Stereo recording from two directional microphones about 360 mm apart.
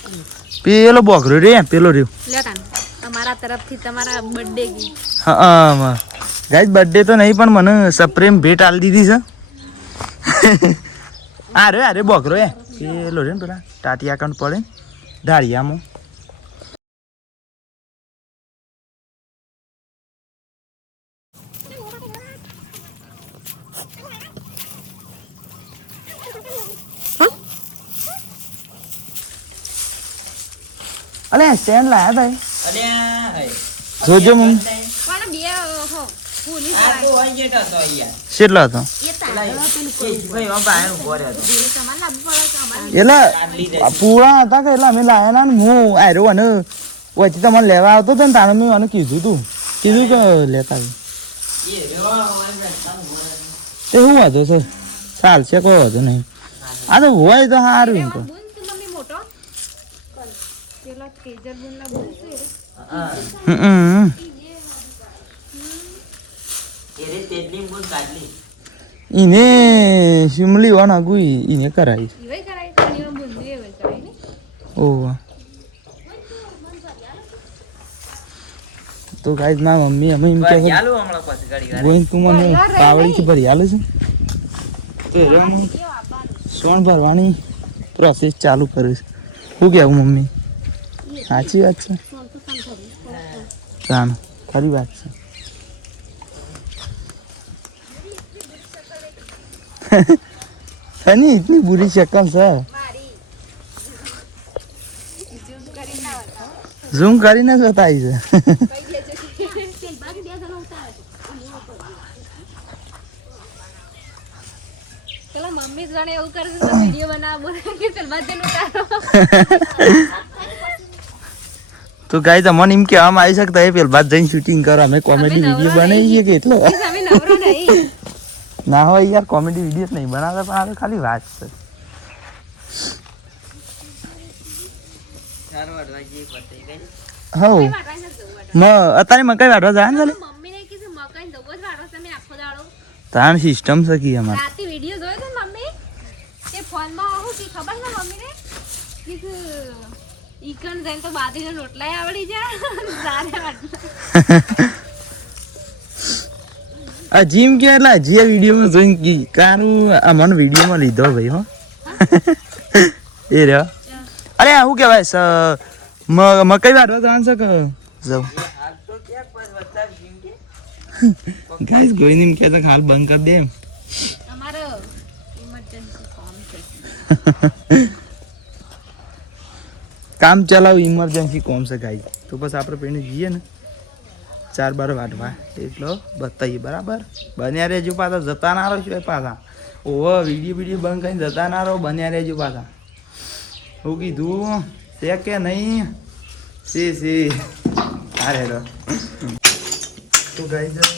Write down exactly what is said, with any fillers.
પેલો બોકરો રે પેલો રહ્યો લે તાન તમારા તરફથી તમારા બર્થડે ગી હા ગાઈસ બર્થડે તો નહીં પણ મને સપ્રેમ ભેટ આલ દીધી છે અરે અરે બોકરો એ પેલો રે પેલા ટાટિયા કાંડ પડે ધારિયામાં અલે સ્ટેન્ડ લાયા ભાઈ અલે હે જોજો મમ પણ બે હો પુલી આ તો હોય જેટા તો યાર કેટલા હતો એ તાળો પેલું ભાઈ ઓ બહાર ઉભો રહ્યો હતો તમાર લાભ પડે અમાર પૂરા હતા કે એટલે અમે લાયા ના હું આર્યો અને ઓછી તમને લેવા આવતો તો ને તાણે મેં મને કીધું તું કીધું કે લેતા એ રેવા હોય તે હું હતો સર ચાલ છે કોઈ હતો નહીં આ તો હોય તો સારું કો ઈને શિમલી વાના ગુઈ ઈને કરાઈ ઓહ તો ગાઈસ ના મમ્મી અમે એમ કે ભરિયાલો હમણાં પાછી ગાડી ગોઈન કુમાને પાવડી થી ભરિયાલો છે તો રમ સોણ ભરવાની પ્રોસેસ ચાલુ કરું છું શું કહેવું મમ્મી સાચી વાત છે ચાલો ખરી વાત છે સની इतनी बुरी शक्ल सर ઝૂમ કરીને જ બતાવી છે મમ્મી જાણે એવું કરે છે વિડિયો બનાવ બોલે કે ચલ બાદ દેનો ઉતારો તો ગાઈસ અમને એમ કે આમ આવી શકતા એ પેલ બાદ જઈને શૂટિંગ કરો અમે કોમેડી વિડિયો બનાવીએ કે એટલો અમે નવરો નહીં ના હોય યાર કોમેડી વિડિયો નહીં બનાવતા પણ આ ખાલી વાત છે ચાર વાડવાજી પતઈ ગઈ હો મ અત્યારે મકાઈ વાડવા જાય ને મમ્મી ને કીધું મકાઈ દવો જ વાડવા તમે આખો દાડો તાન સિસ્ટમ છે કી અમાર રાતે વિડિયો જોયો તો મમ્મી તે ફોન માં હું કી ખબર ને મમ્મી ને કીધું ઈકન જઈને તો બાદરીનો રોટલા આવડી જા સારે આ જીમ કે એટલે જે વિડિયો માં જોઈન કી કાનું આ મન વિડિયો માં લીધો ભાઈ હો એ રે અરે હું કહેવાય મકાઈ વાડવા જવાનું છે કે જાવ ગાઈસ ગોઈન એમ કહેતા હાલ બંધ કરી દે અમારો ઇમરજન્સી કામ છે કામ ચલાવ ઇમરજન્સી કોમ છે ગાઈસ તો બસ આપણે પેને જઈએ ને ચાર બાર વાટવા એટલો બતાઈએ બરાબર બન્યા રહેજો પાછા જતા ના રહો છો પાછા ઓહો વિડીયો વિડીયો બંધ કરીને જતા ના રહો બન્યા રહેજો પાછા હું કીધું છે કે નહીં સી સી અરે તો ગાઈસ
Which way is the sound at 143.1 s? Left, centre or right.
Centre.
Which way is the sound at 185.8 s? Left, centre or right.
Centre.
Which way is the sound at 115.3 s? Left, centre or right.
Right.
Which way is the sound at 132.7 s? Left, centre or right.
Centre.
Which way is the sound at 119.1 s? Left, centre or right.
Right.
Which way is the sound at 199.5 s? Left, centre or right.
Centre.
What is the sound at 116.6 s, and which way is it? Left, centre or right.
Speech, centre.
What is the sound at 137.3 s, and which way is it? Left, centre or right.
Speech, centre.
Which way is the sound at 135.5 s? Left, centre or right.
Left.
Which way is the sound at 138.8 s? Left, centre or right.
Centre.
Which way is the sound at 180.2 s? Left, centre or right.
Centre.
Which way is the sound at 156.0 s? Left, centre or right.
Centre.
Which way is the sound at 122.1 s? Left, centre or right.
Centre.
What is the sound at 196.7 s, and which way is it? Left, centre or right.
Speech, centre.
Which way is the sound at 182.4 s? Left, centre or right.
Left.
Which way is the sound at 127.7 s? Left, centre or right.
Centre.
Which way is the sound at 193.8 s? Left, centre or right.
Centre.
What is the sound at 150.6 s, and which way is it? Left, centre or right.
Speech, centre.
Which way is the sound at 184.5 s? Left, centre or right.
Left.